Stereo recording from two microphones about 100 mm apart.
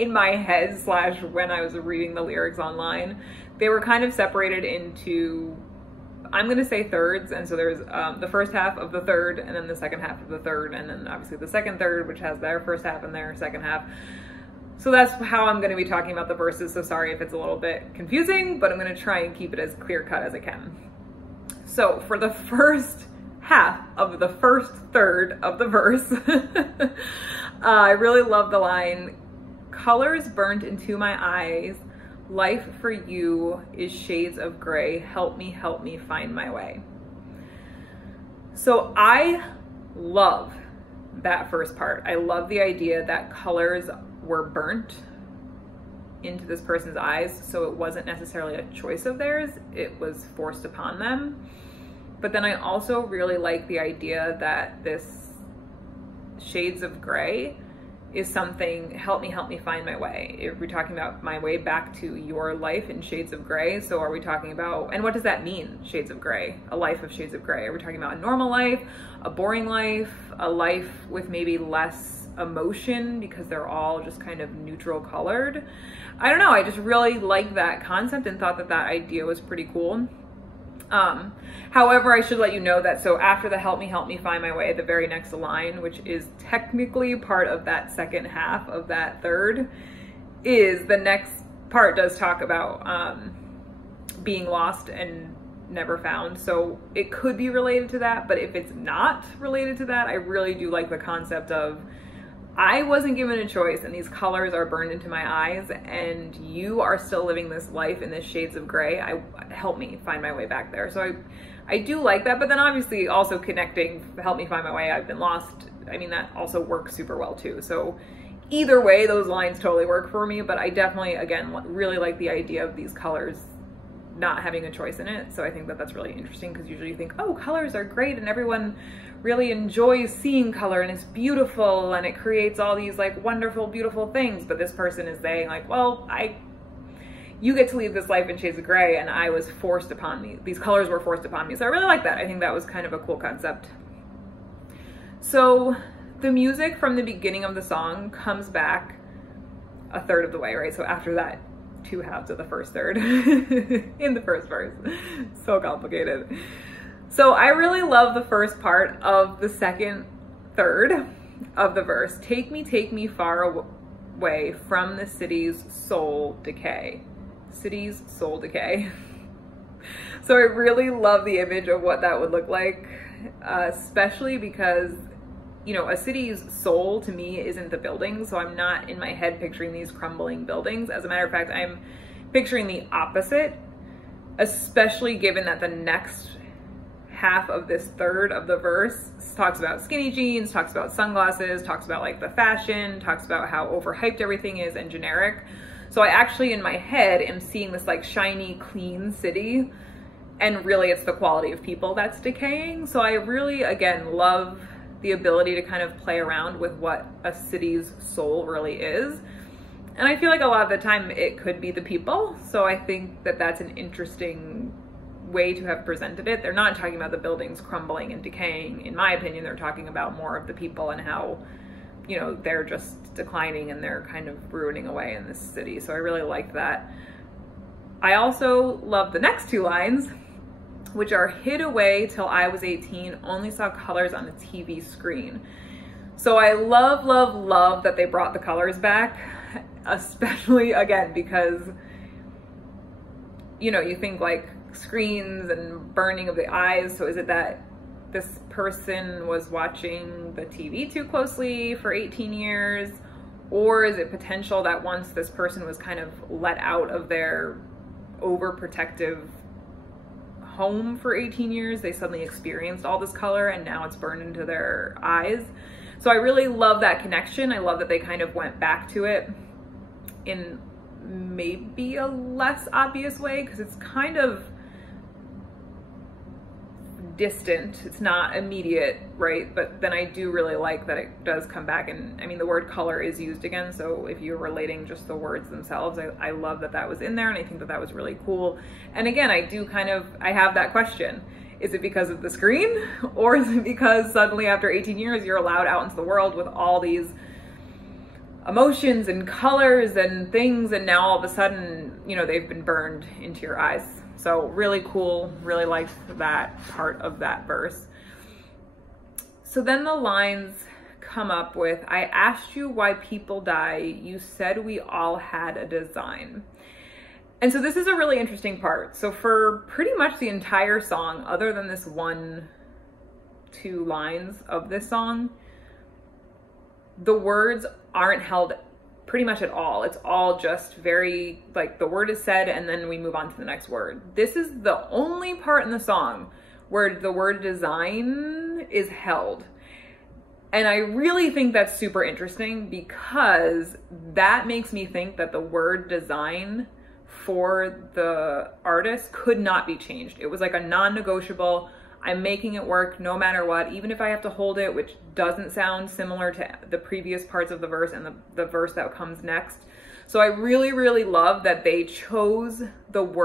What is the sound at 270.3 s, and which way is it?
A woman's voice, 15° right (ahead or behind).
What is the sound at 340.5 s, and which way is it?
Speech, 10° right (ahead or behind).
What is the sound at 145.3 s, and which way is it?
Speech, 10° right (ahead or behind).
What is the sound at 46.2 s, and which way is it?
A woman's voice, 10° right (ahead or behind).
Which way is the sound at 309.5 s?
10° right (ahead or behind).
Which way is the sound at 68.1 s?
10° right (ahead or behind).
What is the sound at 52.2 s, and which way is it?
A woman's voice, 10° right (ahead or behind).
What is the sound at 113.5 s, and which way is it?
A woman's voice, 5° right (ahead or behind).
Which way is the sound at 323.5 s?
10° right (ahead or behind).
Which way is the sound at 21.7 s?
15° right (ahead or behind).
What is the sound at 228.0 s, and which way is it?
Speech, 10° right (ahead or behind).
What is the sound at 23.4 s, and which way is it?
A woman's voice, 15° right (ahead or behind).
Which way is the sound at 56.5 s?
15° right (ahead or behind).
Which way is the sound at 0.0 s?
15° right (ahead or behind).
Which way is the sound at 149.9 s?
10° right (ahead or behind).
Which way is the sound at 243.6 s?
10° right (ahead or behind).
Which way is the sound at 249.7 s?
15° right (ahead or behind).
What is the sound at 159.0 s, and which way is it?
Speech, 10° right (ahead or behind).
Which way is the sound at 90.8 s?
10° right (ahead or behind).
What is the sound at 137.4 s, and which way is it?
Speech, 5° right (ahead or behind).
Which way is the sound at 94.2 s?
10° right (ahead or behind).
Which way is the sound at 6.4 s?
10° right (ahead or behind).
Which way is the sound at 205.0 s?
10° right (ahead or behind).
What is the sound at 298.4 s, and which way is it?
Speech, 10° right (ahead or behind).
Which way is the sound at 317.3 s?
10° right (ahead or behind).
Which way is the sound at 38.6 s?
10° right (ahead or behind).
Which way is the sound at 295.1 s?
10° right (ahead or behind).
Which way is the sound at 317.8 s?
10° right (ahead or behind).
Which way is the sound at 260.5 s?
10° right (ahead or behind).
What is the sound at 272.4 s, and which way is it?
A man's voice, 15° right (ahead or behind).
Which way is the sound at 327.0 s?
10° right (ahead or behind).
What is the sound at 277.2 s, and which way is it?
A man's voice, 10° right (ahead or behind).